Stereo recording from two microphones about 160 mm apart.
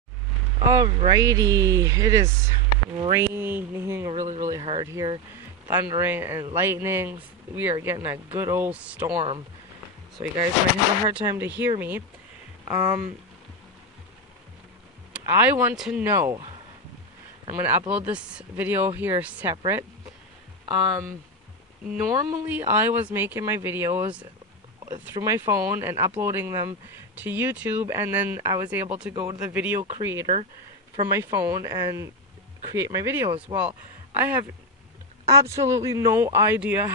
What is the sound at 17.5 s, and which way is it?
Speech, 10° right (ahead or behind).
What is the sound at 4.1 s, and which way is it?
Speech, 50° right (ahead or behind).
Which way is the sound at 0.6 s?
25° right (ahead or behind).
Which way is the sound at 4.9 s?
30° right (ahead or behind).